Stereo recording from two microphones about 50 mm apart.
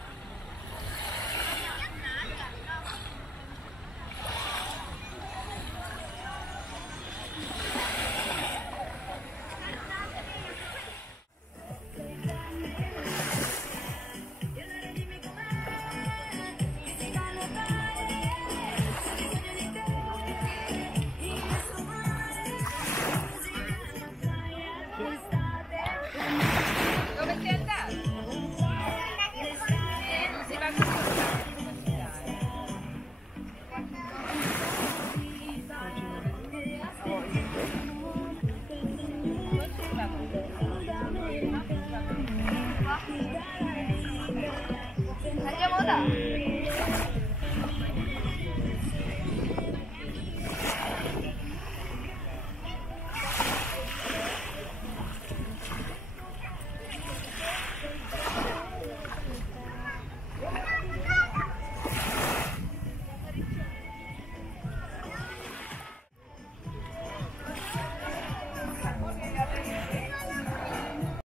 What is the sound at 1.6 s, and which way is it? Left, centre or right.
Music, centre.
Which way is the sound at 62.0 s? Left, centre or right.
Left.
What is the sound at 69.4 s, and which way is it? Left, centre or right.
Music, centre.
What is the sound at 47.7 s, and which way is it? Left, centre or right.
Music, centre.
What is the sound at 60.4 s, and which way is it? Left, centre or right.
Splash, centre.